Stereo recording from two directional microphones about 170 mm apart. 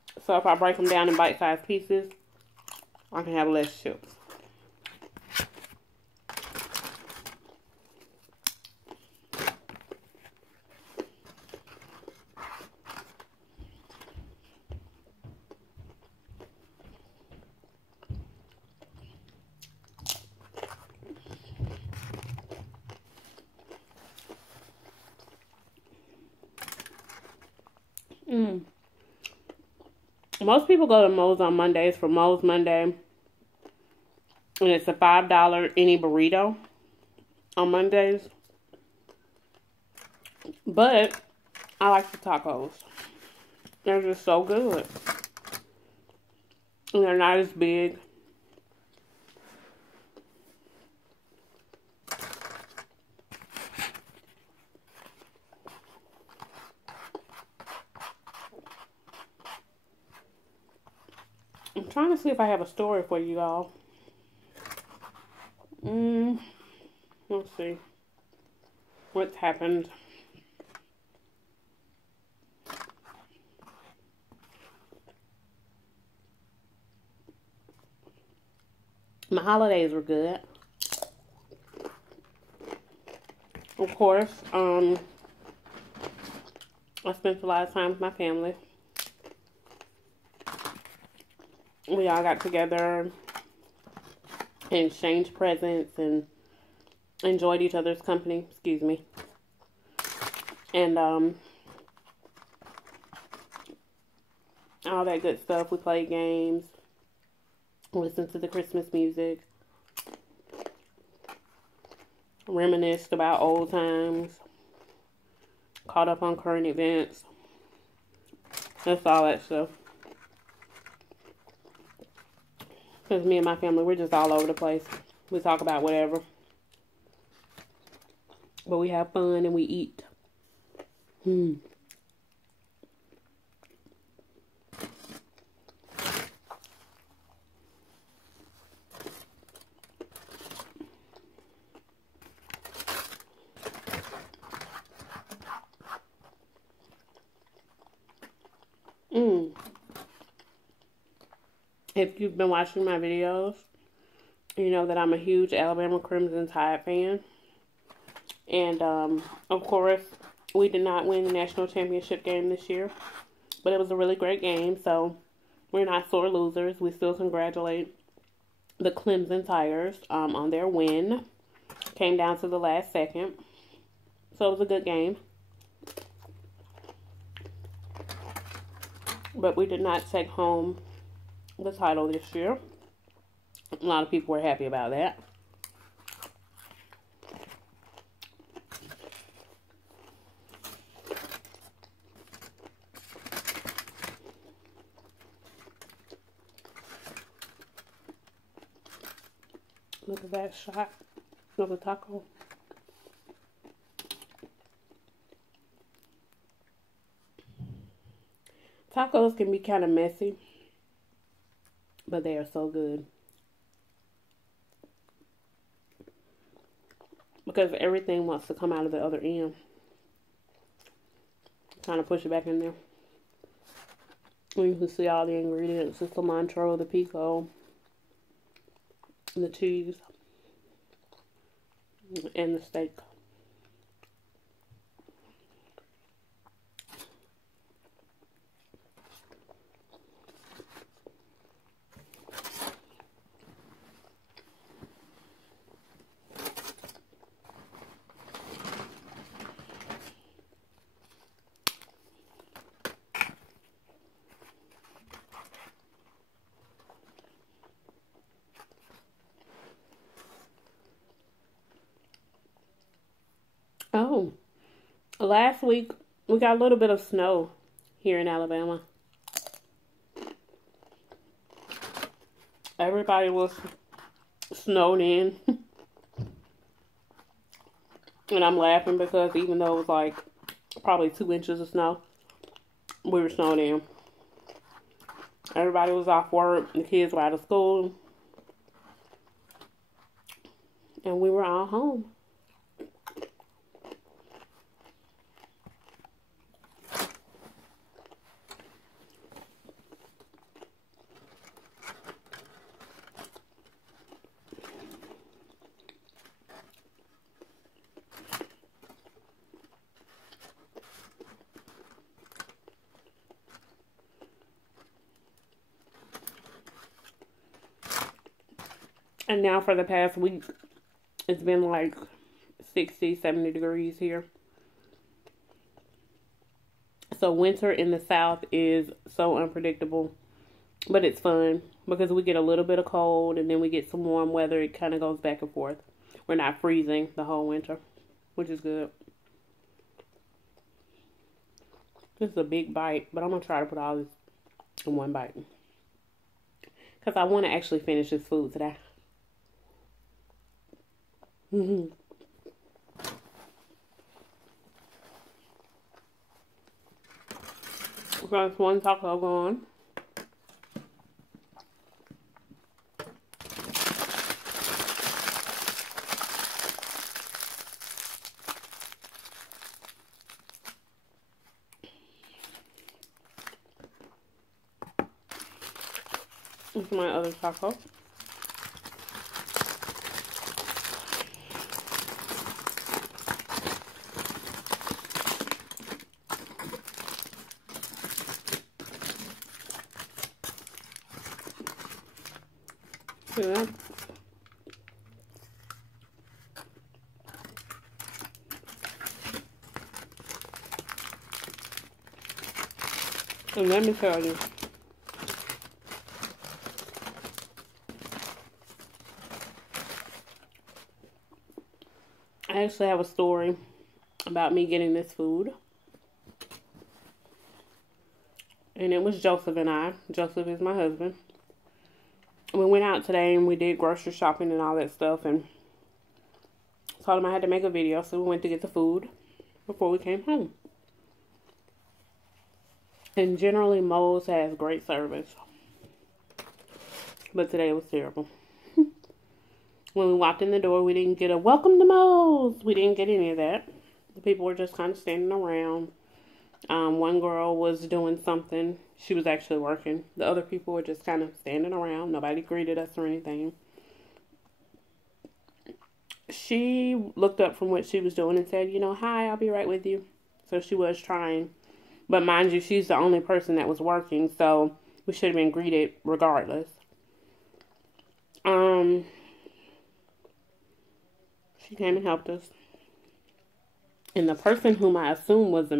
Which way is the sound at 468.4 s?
Centre (ahead or behind).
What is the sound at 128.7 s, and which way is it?
Speech, 5° left (ahead or behind).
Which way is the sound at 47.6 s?
Centre (ahead or behind).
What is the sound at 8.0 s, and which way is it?
Scissors, 5° right (ahead or behind).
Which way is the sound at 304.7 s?
5° left (ahead or behind).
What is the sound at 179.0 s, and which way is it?
Speech, centre (ahead or behind).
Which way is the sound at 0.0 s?
Centre (ahead or behind).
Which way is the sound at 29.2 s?
5° left (ahead or behind).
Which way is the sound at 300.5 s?
5° left (ahead or behind).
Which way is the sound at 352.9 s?
10° right (ahead or behind).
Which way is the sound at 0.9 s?
Centre (ahead or behind).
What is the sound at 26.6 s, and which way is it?
Sewing machine, 10° left (ahead or behind).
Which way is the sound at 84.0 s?
5° right (ahead or behind).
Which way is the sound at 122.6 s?
Centre (ahead or behind).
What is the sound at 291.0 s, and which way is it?
Speech, centre (ahead or behind).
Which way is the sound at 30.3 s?
5° left (ahead or behind).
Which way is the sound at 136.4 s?
Centre (ahead or behind).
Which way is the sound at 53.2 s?
50° left (ahead or behind).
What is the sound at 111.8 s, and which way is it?
Walk, centre (ahead or behind).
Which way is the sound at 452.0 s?
Centre (ahead or behind).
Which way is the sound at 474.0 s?
5° right (ahead or behind).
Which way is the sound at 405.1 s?
15° left (ahead or behind).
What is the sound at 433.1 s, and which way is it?
Speech, 5° left (ahead or behind).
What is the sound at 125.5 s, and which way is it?
Speech, centre (ahead or behind).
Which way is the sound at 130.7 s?
10° left (ahead or behind).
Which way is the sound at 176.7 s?
5° left (ahead or behind).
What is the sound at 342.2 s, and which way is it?
Speech, 5° left (ahead or behind).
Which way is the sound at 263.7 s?
5° left (ahead or behind).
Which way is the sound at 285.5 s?
5° right (ahead or behind).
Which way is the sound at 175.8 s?
5° left (ahead or behind).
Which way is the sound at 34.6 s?
5° left (ahead or behind).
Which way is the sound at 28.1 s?
5° left (ahead or behind).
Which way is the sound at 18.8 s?
Centre (ahead or behind).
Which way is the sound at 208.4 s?
Centre (ahead or behind).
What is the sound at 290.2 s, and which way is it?
Biting, centre (ahead or behind).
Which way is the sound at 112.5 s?
Centre (ahead or behind).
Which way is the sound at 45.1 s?
15° left (ahead or behind).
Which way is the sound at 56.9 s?
Centre (ahead or behind).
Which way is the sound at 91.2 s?
Centre (ahead or behind).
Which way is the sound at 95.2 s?
Centre (ahead or behind).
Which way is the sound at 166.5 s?
5° left (ahead or behind).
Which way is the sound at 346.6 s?
5° left (ahead or behind).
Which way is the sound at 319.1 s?
Centre (ahead or behind).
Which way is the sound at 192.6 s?
10° left (ahead or behind).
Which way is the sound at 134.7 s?
10° right (ahead or behind).